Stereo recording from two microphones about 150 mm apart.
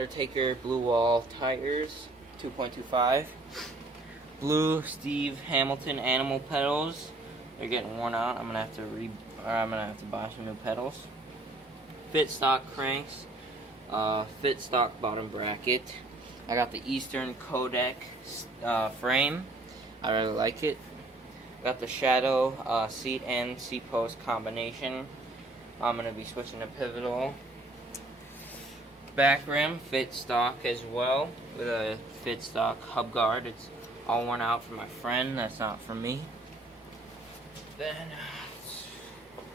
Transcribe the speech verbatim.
Undertaker Blue Wall tires, two point two five. Blue Steve Hamilton animal pedals. They're getting worn out. I'm gonna have to re or I'm gonna have to buy some new pedals. Fit stock cranks. Uh, fit stock bottom bracket. I got the Eastern Codec uh, frame. I really like it. Got the Shadow uh, seat and seat post combination. I'm gonna be switching to Pivotal. Back rim, fit stock as well, with a fit stock hub guard. It's all worn out for my friend, that's not for me. Then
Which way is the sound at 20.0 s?
30° right (ahead or behind).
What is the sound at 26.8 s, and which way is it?
Speech, centre (ahead or behind).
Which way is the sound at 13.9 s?
25° right (ahead or behind).